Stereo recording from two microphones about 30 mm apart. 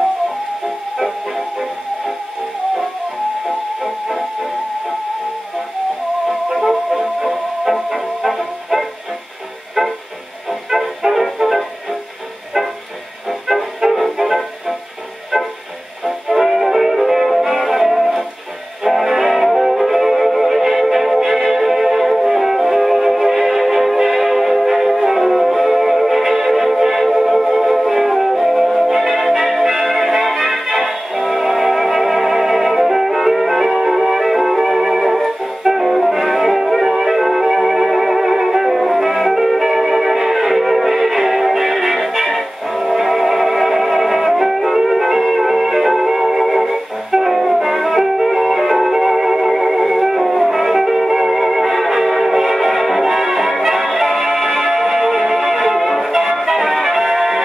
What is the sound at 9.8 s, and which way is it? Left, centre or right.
Music, right.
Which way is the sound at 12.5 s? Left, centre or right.
Centre.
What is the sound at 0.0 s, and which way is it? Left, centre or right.
Music, centre.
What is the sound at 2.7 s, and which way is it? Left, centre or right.
Music, centre.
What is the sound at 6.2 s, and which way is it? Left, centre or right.
Music, centre.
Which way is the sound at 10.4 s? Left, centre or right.
Centre.